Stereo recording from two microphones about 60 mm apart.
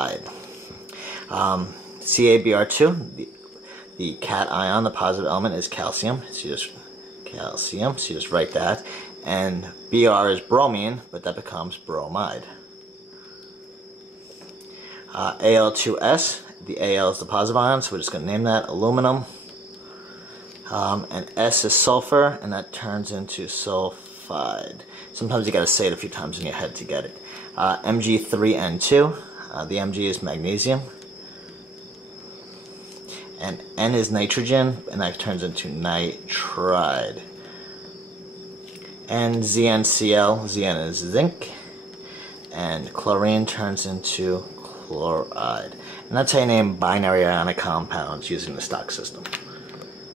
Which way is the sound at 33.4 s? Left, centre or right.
Right.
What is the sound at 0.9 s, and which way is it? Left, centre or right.
Speech, right.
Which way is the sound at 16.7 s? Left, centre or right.
Right.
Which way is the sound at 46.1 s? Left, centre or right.
Right.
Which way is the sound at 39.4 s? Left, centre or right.
Right.